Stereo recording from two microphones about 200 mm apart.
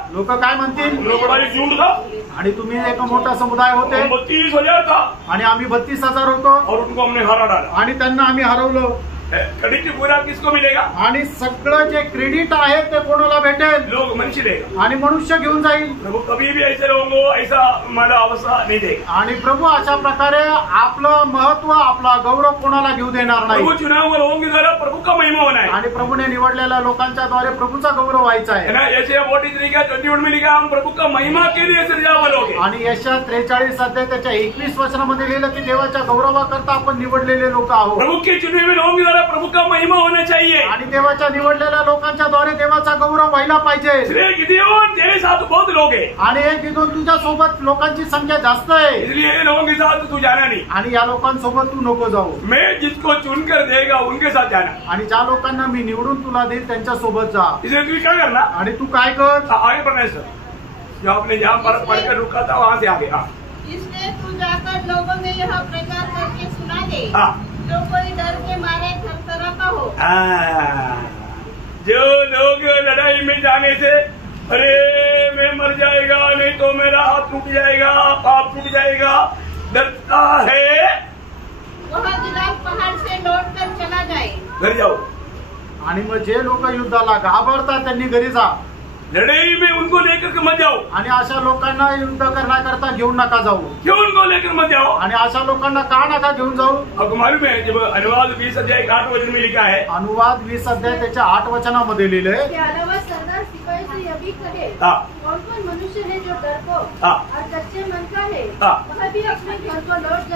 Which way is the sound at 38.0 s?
15° left (ahead or behind).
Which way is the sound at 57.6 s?
15° left (ahead or behind).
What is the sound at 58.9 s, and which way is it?
A woman's voice, centre (ahead or behind).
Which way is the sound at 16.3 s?
15° left (ahead or behind).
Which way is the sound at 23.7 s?
15° left (ahead or behind).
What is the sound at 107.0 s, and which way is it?
A man's voice, 20° left (ahead or behind).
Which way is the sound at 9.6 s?
15° left (ahead or behind).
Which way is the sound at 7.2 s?
15° left (ahead or behind).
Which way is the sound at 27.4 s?
5° right (ahead or behind).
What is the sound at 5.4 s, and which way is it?
A man's voice, centre (ahead or behind).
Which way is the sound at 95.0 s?
Centre (ahead or behind).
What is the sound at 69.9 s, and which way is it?
A man's voice, 15° left (ahead or behind).